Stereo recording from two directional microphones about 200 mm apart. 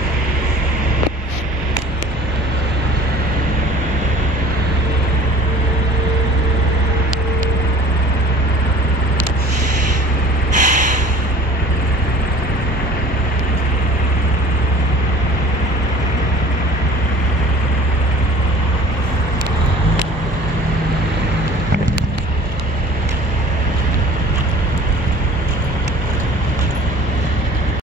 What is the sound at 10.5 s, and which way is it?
Snort, 40° right (ahead or behind).